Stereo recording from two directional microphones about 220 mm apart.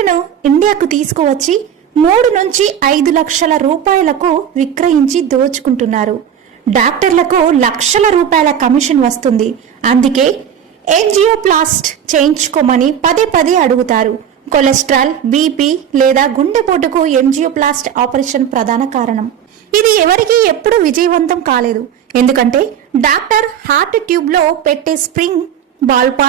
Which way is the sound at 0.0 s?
35° right (ahead or behind).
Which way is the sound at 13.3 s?
35° right (ahead or behind).